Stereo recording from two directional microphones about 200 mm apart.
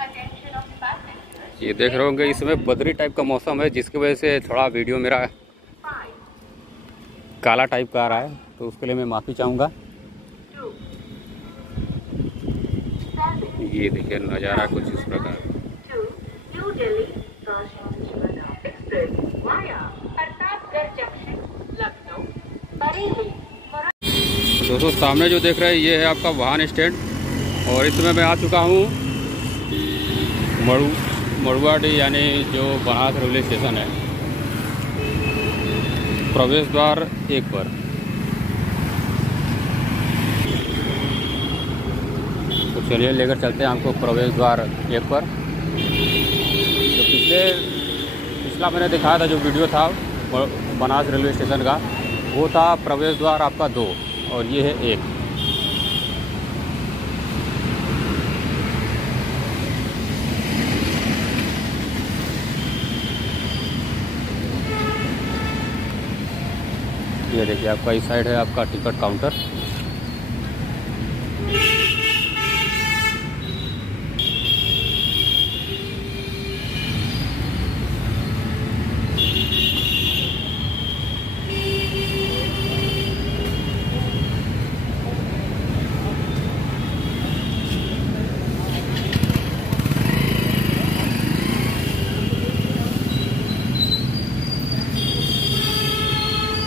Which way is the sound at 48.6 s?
5° right (ahead or behind).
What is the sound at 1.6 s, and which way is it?
Speech, centre (ahead or behind).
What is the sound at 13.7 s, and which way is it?
Speech, 5° left (ahead or behind).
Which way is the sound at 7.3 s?
5° left (ahead or behind).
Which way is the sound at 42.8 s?
10° right (ahead or behind).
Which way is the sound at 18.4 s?
60° right (ahead or behind).